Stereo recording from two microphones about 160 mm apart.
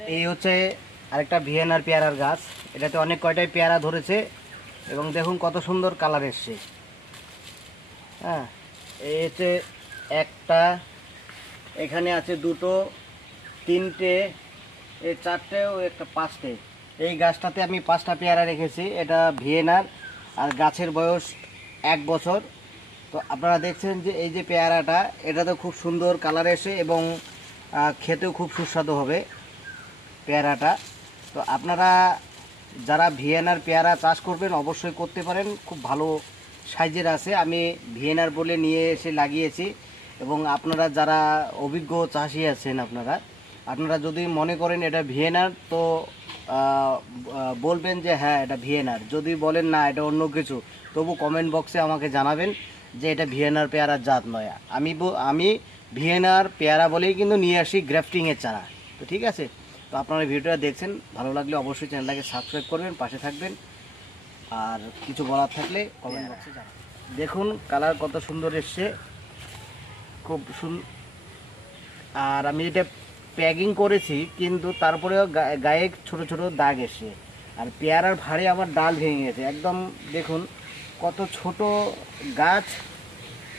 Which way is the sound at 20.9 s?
10° left (ahead or behind).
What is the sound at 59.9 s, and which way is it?
Speech, 5° left (ahead or behind).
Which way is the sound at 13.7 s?
5° left (ahead or behind).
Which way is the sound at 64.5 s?
15° left (ahead or behind).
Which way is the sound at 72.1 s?
5° left (ahead or behind).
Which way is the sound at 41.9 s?
10° left (ahead or behind).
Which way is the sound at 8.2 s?
10° left (ahead or behind).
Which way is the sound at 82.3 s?
10° left (ahead or behind).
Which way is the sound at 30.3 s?
15° left (ahead or behind).